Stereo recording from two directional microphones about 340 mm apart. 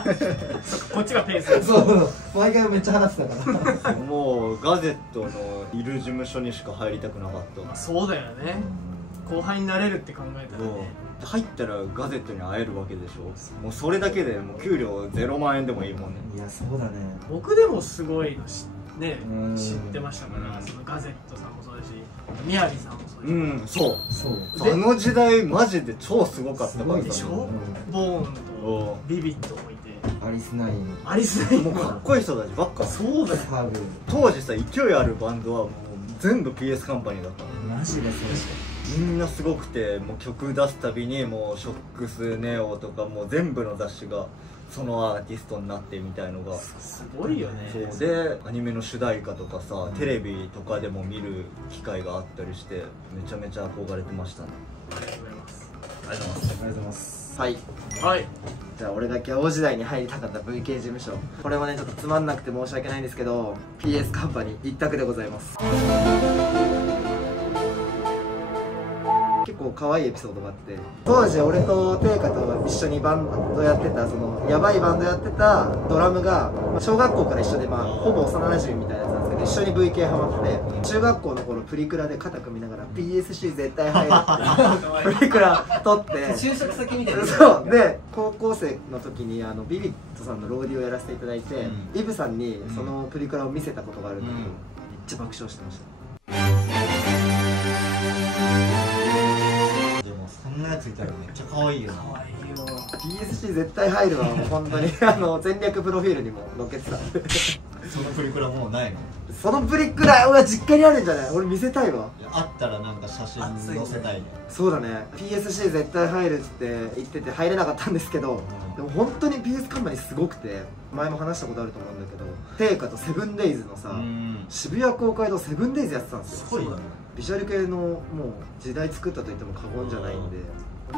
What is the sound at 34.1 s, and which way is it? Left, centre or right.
A man's voice, centre.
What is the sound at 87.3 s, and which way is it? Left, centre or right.
Speech, centre.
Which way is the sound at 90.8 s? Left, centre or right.
Centre.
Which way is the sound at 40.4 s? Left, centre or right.
Centre.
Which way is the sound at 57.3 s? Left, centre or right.
Centre.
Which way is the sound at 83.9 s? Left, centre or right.
Centre.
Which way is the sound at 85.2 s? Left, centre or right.
Centre.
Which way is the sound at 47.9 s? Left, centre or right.
Centre.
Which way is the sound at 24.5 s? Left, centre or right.
Centre.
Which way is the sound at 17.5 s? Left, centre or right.
Centre.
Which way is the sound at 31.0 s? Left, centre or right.
Centre.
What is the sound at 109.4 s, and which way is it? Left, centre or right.
Speech, centre.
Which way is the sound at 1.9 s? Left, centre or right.
Right.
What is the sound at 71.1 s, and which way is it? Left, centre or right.
A man's voice, centre.